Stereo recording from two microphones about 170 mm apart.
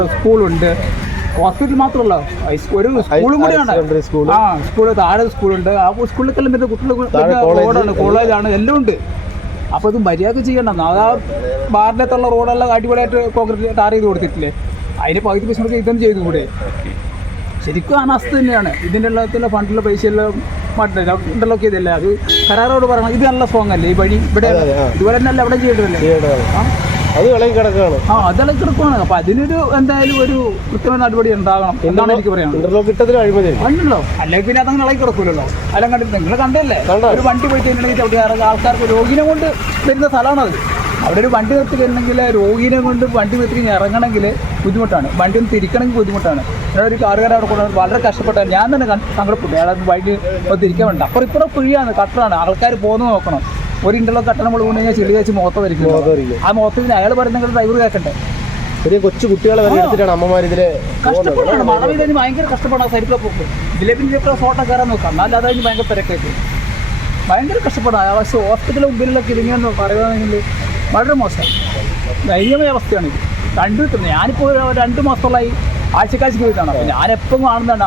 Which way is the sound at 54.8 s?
30° right (ahead or behind).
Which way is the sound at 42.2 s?
35° right (ahead or behind).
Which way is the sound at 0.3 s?
30° right (ahead or behind).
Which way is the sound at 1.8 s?
35° right (ahead or behind).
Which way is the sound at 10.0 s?
45° right (ahead or behind).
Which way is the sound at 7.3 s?
30° right (ahead or behind).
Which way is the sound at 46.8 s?
30° right (ahead or behind).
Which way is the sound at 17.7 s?
35° right (ahead or behind).